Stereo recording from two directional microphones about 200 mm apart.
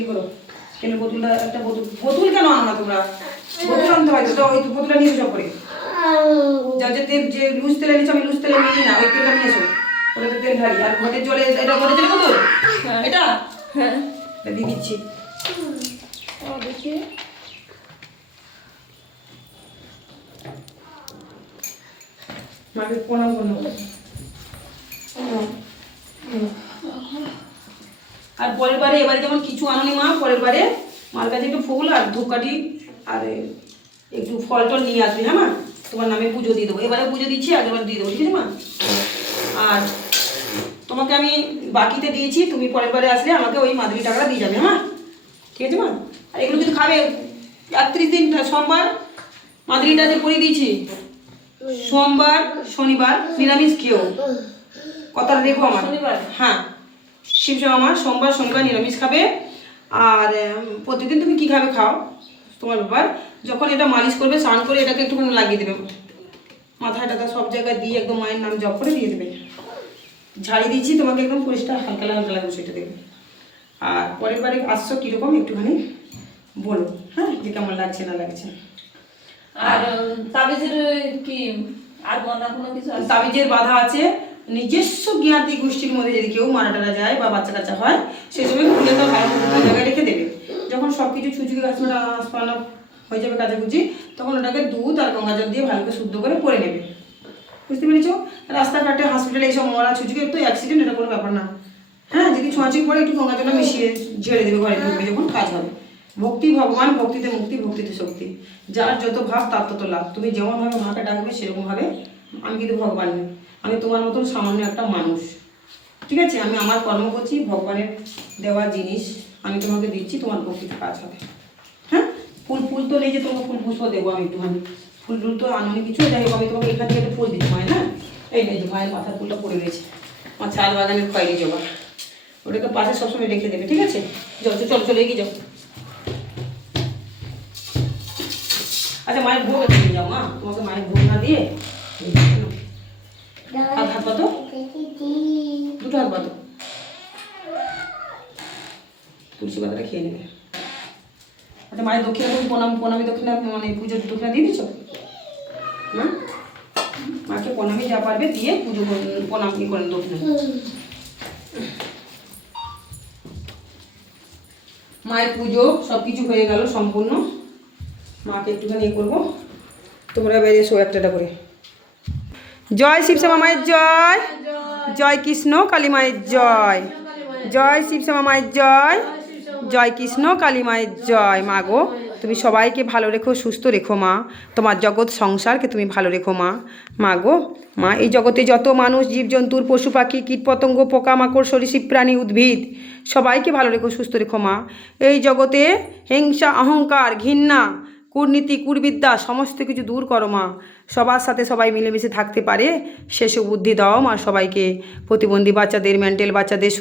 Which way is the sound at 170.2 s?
55° left (ahead or behind).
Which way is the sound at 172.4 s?
5° left (ahead or behind).